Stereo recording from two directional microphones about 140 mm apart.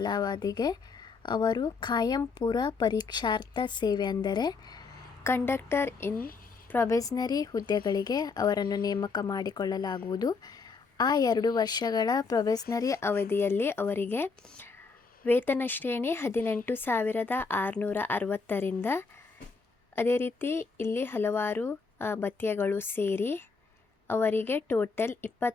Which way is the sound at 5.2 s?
15° left (ahead or behind).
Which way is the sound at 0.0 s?
30° left (ahead or behind).